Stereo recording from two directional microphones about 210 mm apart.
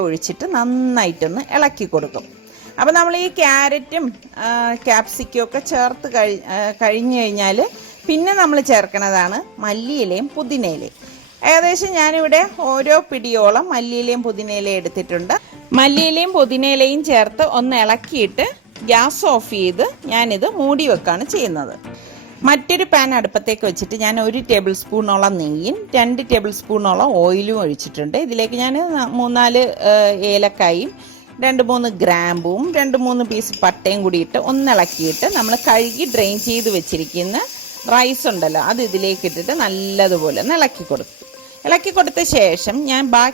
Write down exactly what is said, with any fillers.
ഒഴിച്ചിട്ട് നന്നായിട്ടൊന്ന് ഇളക്കി കൊടുക്കും. അപ്പം നമ്മൾ ഈ ക്യാരറ്റും ക്യാപ്സിക്കും ഒക്കെ ചേർത്ത് കഴി കഴിഞ്ഞു കഴിഞ്ഞാൽ പിന്നെ നമ്മൾ ചേർക്കണതാണ് മല്ലിയിലയും പുതിനയിലയും. ഏകദേശം ഞാനിവിടെ ഓരോ പിടിയോളം മല്ലിയിലയും പുതിനയിലയും എടുത്തിട്ടുണ്ട്. മല്ലിയിലയും പുതിനയിലയും ചേർത്ത് ഒന്ന് ഇളക്കിയിട്ട് ഗ്യാസ് ഓഫ് ചെയ്ത് ഞാനിത് മൂടി വെക്കാണ് ചെയ്യുന്നത്. മറ്റൊരു പാൻ അടുപ്പത്തേക്ക് വെച്ചിട്ട് ഞാൻ ഒരു ടേബിൾ സ്പൂണോളം നെയ്യും രണ്ട് ടേബിൾ സ്പൂണോളം ഓയിലും ഒഴിച്ചിട്ടുണ്ട്. ഇതിലേക്ക് ഞാൻ മൂന്നാല് ഏലക്കായും രണ്ട് മൂന്ന് ഗ്രാമ്പും രണ്ട് മൂന്ന് പീസ് പട്ടയും കൂടി ഇട്ട് ഒന്നിളക്കിയിട്ട് നമ്മൾ കഴുകി ഡ്രെയിൻ ചെയ്ത് വെച്ചിരിക്കുന്ന റൈസ് ഉണ്ടല്ലോ അത് ഇതിലേക്ക് ഇട്ടിട്ട് നല്ലതുപോലെ ഒന്ന് ഇളക്കി കൊടുക്കും. ഇളക്കി കൊടുത്ത ശേഷം ഞാൻ ബാക്കി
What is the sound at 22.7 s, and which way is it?
A man's voice, 35° right (ahead or behind).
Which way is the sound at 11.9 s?
35° right (ahead or behind).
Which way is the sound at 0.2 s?
20° right (ahead or behind).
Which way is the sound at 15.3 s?
40° right (ahead or behind).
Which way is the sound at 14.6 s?
25° right (ahead or behind).